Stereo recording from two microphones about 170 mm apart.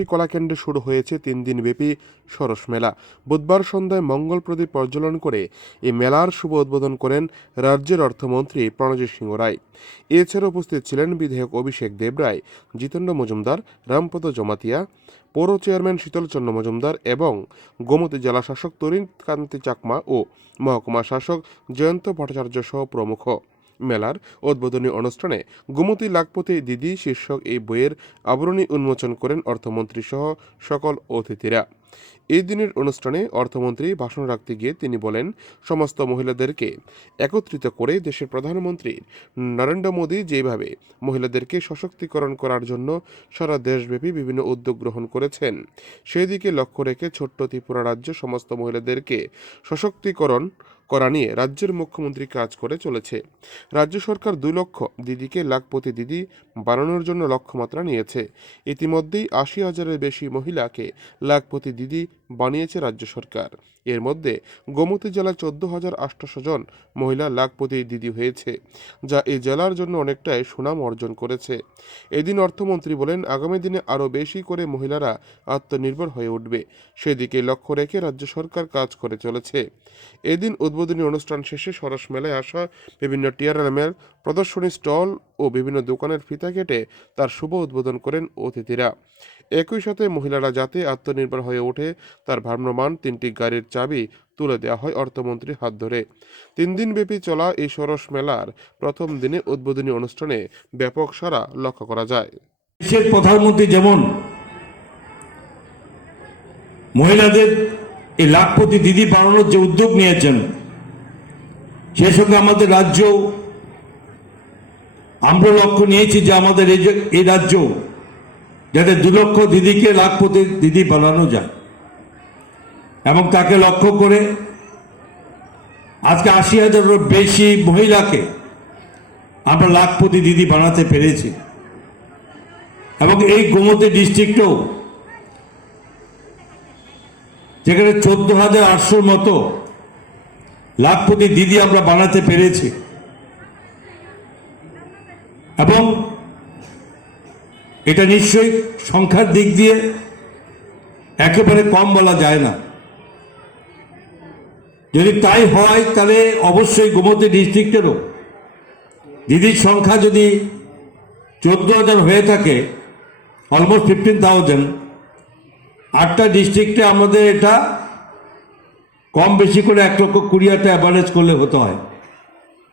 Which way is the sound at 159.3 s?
70° left (ahead or behind).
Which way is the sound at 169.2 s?
65° left (ahead or behind).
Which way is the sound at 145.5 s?
65° left (ahead or behind).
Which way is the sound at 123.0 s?
70° left (ahead or behind).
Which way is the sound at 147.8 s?
65° left (ahead or behind).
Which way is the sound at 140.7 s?
65° left (ahead or behind).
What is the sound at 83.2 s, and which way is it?
Speech, 30° right (ahead or behind).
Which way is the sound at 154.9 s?
70° left (ahead or behind).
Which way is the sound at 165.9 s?
70° left (ahead or behind).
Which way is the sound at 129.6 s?
65° left (ahead or behind).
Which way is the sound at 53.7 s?
25° right (ahead or behind).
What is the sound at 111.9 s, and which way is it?
A man's voice, 70° left (ahead or behind).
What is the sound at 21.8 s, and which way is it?
Speech, 25° right (ahead or behind).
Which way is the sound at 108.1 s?
70° left (ahead or behind).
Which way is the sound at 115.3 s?
60° left (ahead or behind).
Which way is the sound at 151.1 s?
65° left (ahead or behind).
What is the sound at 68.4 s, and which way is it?
Speech, 30° right (ahead or behind).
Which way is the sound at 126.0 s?
65° left (ahead or behind).